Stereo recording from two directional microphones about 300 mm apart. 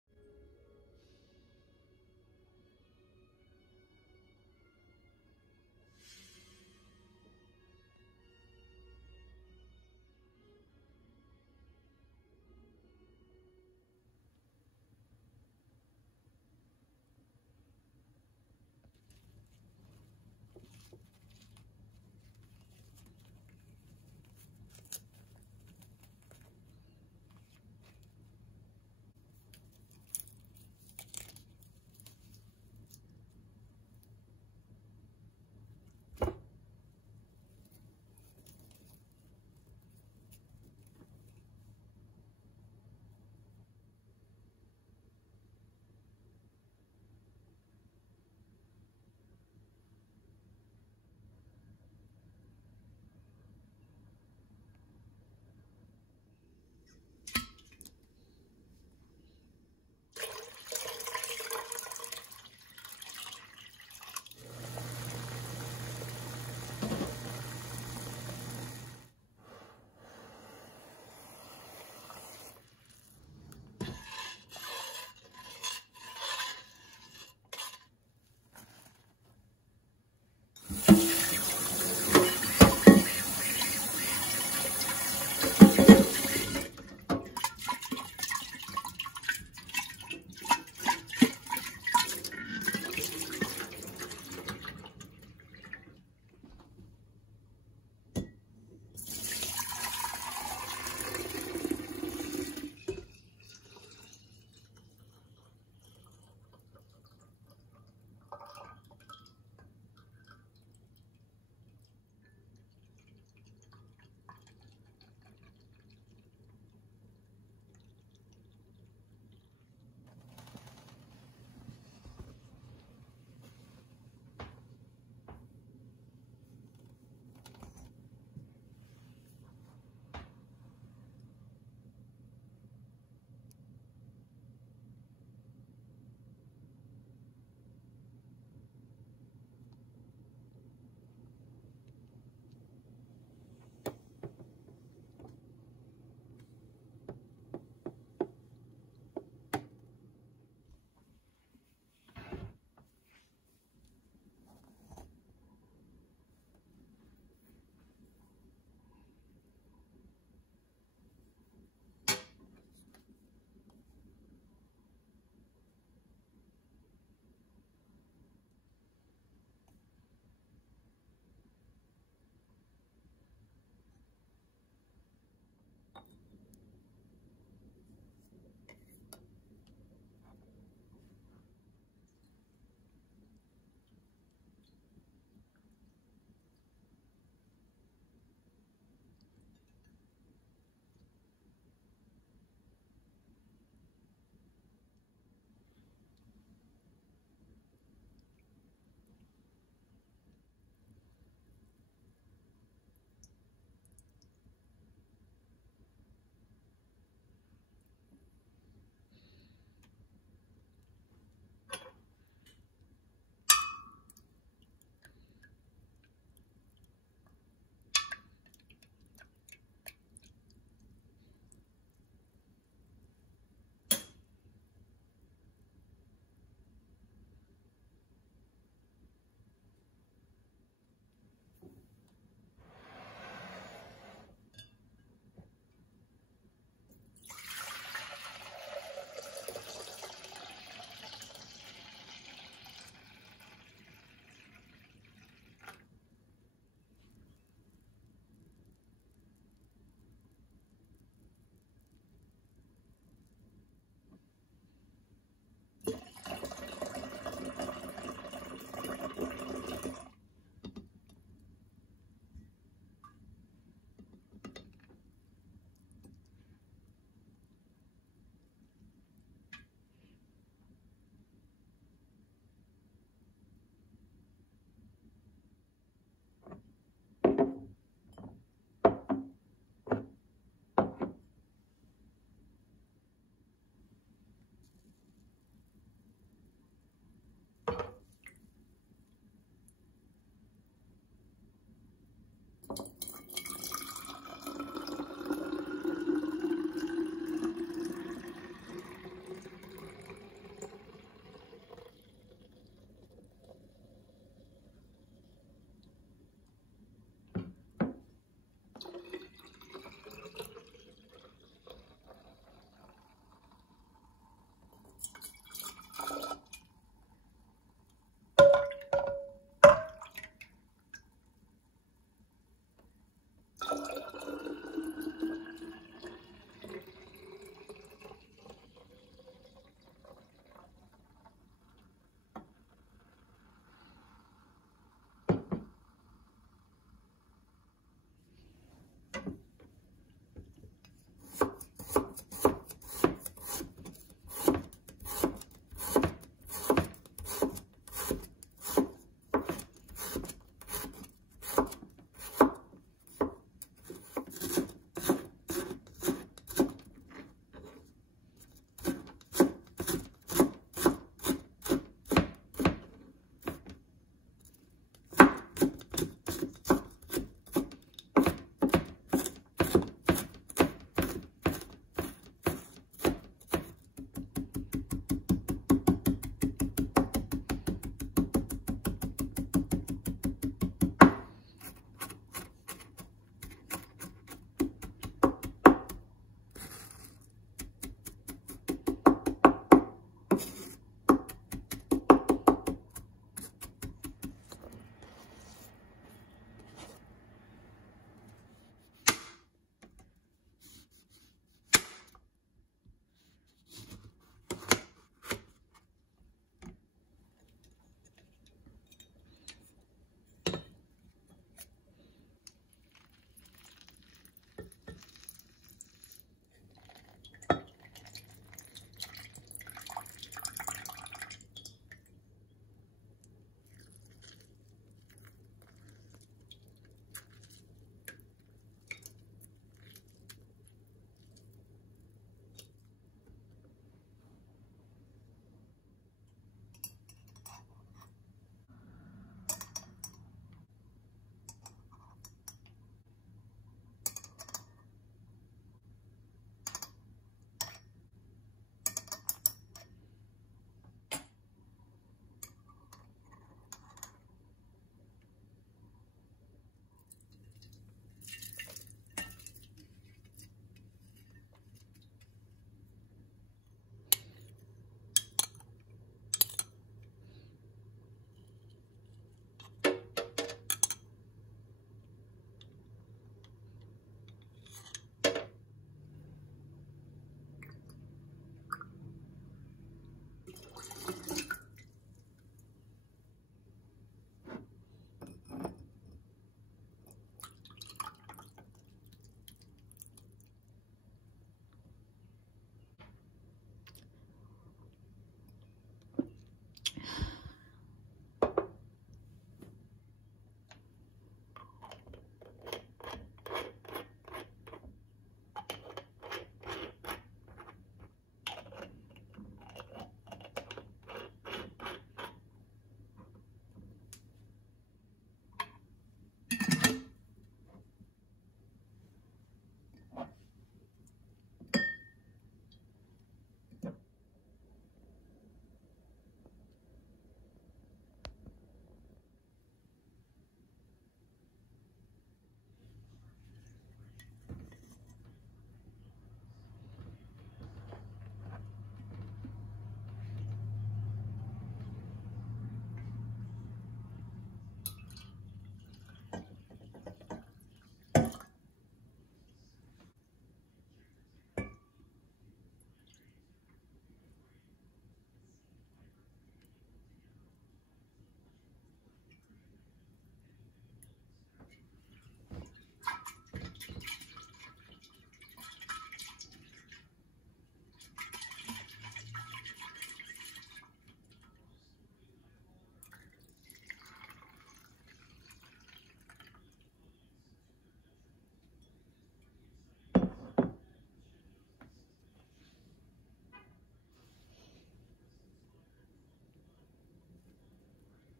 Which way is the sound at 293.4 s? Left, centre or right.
Centre.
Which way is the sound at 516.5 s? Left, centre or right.
Centre.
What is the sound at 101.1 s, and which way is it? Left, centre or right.
Water, centre.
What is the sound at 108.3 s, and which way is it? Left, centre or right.
Drip, centre.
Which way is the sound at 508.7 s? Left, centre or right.
Centre.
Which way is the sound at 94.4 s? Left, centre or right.
Centre.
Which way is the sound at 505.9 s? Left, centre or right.
Centre.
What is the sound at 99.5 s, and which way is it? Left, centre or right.
Water, centre.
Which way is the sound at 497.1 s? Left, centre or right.
Right.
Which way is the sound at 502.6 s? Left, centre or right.
Centre.